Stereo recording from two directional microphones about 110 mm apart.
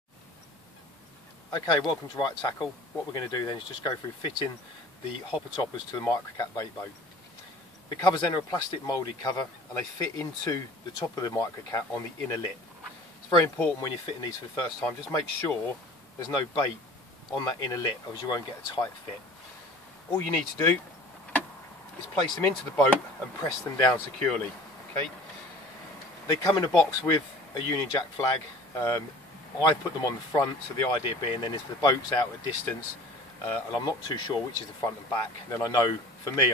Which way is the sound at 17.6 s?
35° left (ahead or behind).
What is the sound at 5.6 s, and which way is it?
Speech, 35° left (ahead or behind).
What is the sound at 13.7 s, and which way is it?
Speech, 35° left (ahead or behind).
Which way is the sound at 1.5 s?
35° left (ahead or behind).